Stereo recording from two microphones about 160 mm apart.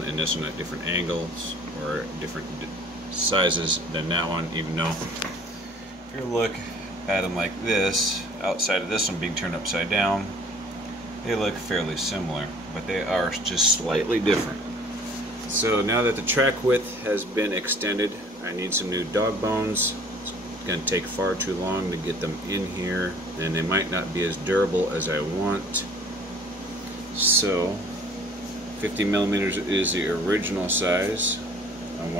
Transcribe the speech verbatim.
and this one at different angles or different sizes than that one, even though if you look at them like this, outside of this one being turned upside down, they look fairly similar, but they are just slightly different. So now that the track width has been extended, I need some new dog bones. It's going to take far too long to get them in here, and they might not be as durable as I want. So fifty millimeters is the original size.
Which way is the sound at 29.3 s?
10° right (ahead or behind).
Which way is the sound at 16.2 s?
15° right (ahead or behind).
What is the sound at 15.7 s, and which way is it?
Speech, 15° right (ahead or behind).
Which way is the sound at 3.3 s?
30° right (ahead or behind).